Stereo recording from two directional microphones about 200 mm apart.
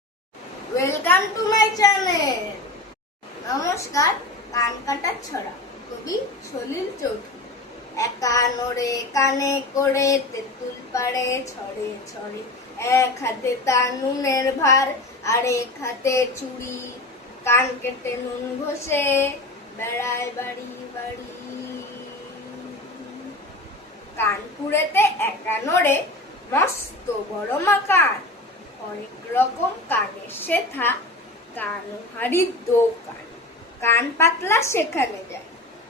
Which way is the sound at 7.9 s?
15° left (ahead or behind).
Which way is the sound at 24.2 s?
10° left (ahead or behind).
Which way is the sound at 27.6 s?
10° left (ahead or behind).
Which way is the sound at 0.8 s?
10° left (ahead or behind).